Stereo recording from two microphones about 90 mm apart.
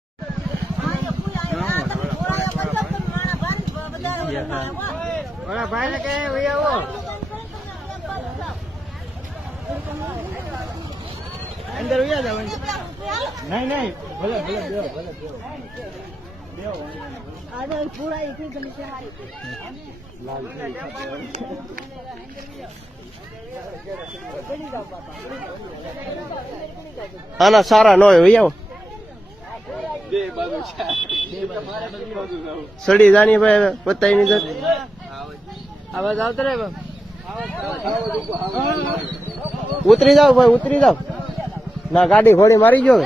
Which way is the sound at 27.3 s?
Centre (ahead or behind).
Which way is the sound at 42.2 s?
30° left (ahead or behind).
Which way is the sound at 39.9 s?
Centre (ahead or behind).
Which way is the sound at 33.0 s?
15° left (ahead or behind).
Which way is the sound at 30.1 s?
5° right (ahead or behind).